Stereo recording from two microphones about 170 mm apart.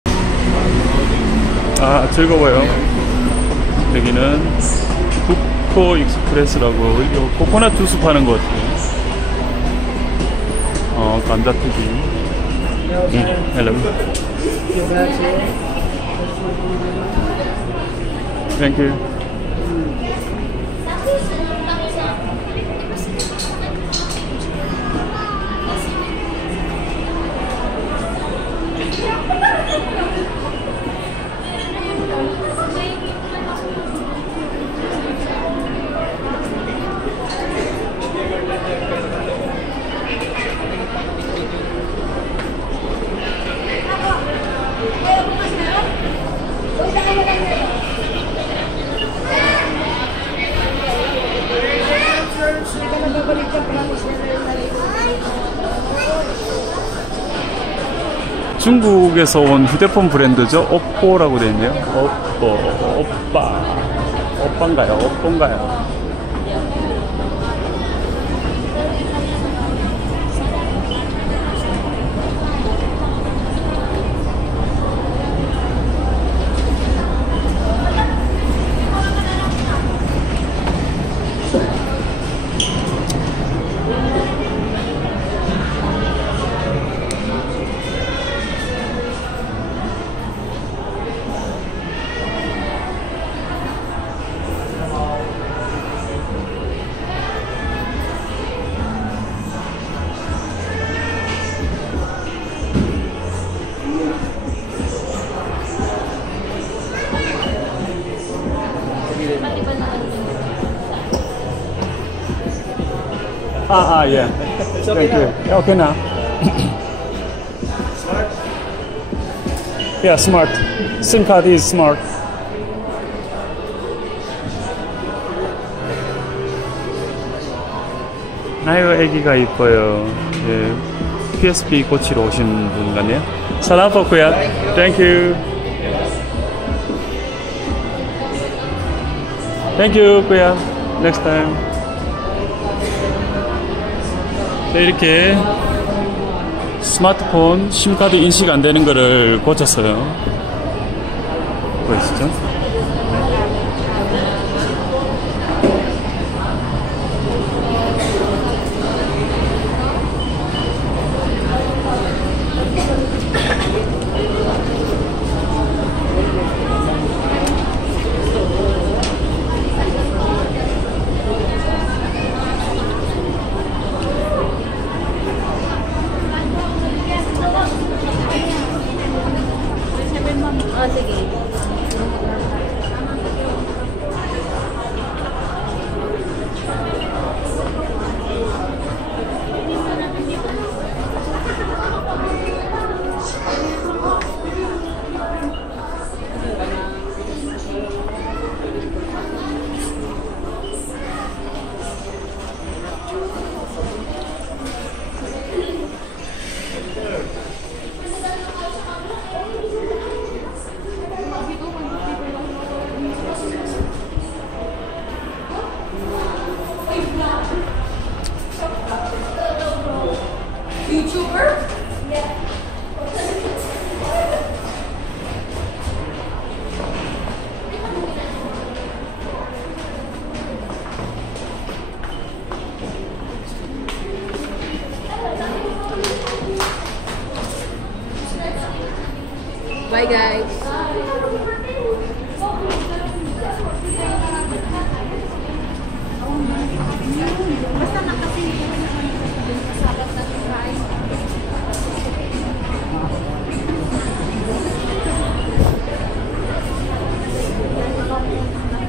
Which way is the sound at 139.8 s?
30° left (ahead or behind).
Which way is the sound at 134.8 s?
15° right (ahead or behind).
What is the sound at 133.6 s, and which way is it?
Speech, 5° left (ahead or behind).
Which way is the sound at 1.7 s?
10° left (ahead or behind).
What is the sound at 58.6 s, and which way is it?
Speech, 10° right (ahead or behind).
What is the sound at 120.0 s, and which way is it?
Speech, 25° left (ahead or behind).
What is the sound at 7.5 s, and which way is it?
Speech, 5° right (ahead or behind).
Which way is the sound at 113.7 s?
20° left (ahead or behind).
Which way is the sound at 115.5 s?
20° left (ahead or behind).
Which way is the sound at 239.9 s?
75° right (ahead or behind).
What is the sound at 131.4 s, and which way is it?
Speech, 15° left (ahead or behind).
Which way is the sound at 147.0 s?
25° left (ahead or behind).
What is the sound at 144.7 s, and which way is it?
Speech, 60° left (ahead or behind).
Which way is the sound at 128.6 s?
15° left (ahead or behind).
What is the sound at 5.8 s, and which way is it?
Speech, centre (ahead or behind).